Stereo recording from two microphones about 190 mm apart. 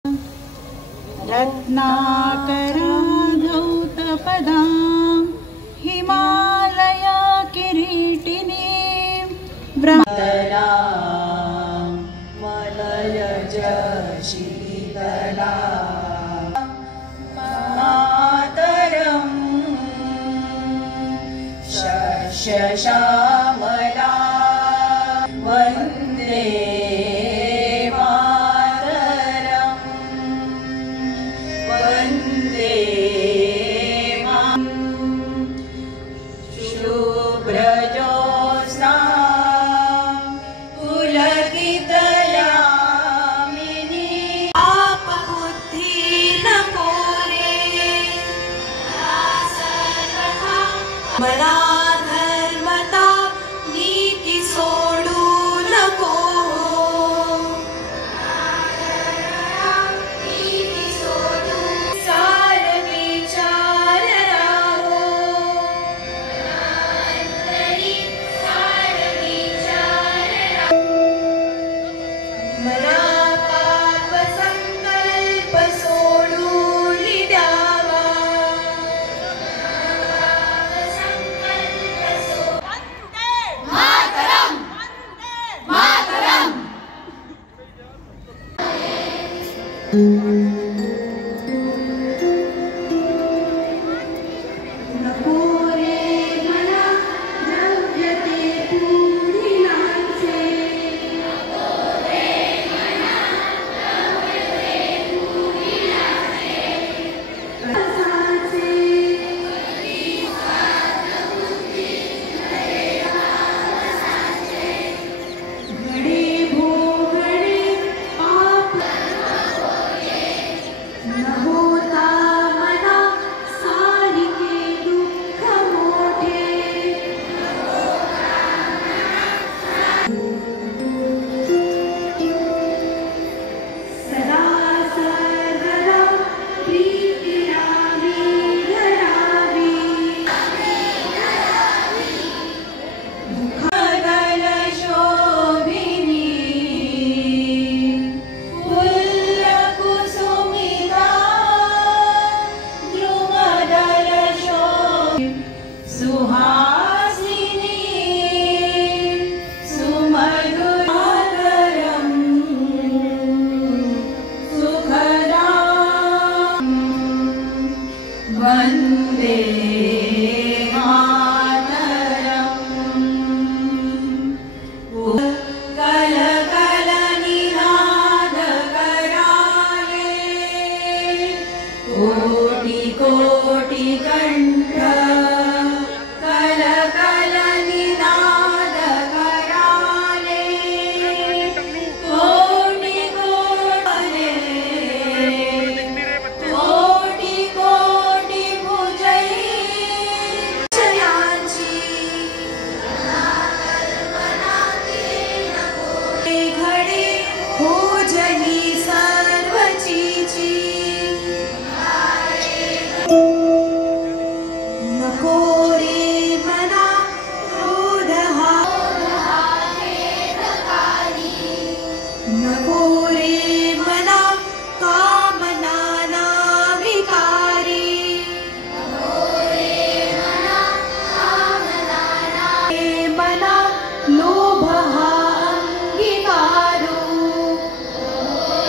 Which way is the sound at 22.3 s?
45° right (ahead or behind).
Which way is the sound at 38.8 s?
45° right (ahead or behind).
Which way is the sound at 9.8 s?
15° left (ahead or behind).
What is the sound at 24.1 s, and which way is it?
Mantra, 40° right (ahead or behind).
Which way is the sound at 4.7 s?
15° left (ahead or behind).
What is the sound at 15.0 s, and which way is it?
Music, 40° right (ahead or behind).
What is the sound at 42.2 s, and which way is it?
Music, 45° right (ahead or behind).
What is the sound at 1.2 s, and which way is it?
Music, 15° left (ahead or behind).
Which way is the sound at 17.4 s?
40° right (ahead or behind).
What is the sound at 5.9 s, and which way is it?
Child singing, 15° left (ahead or behind).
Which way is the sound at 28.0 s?
35° right (ahead or behind).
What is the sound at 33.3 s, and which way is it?
Music, 70° right (ahead or behind).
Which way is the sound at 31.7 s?
40° right (ahead or behind).